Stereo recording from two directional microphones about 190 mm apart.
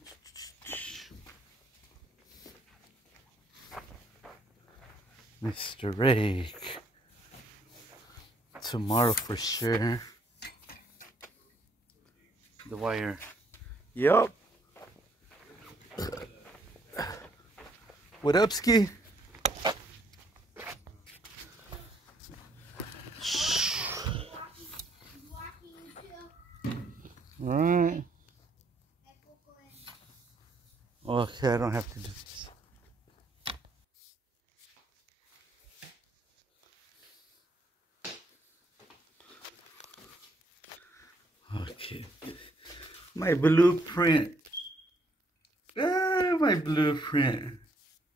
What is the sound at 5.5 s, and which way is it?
Speech, 25° left (ahead or behind).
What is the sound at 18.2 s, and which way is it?
Speech, 20° left (ahead or behind).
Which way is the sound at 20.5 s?
10° right (ahead or behind).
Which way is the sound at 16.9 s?
15° left (ahead or behind).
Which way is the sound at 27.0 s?
45° right (ahead or behind).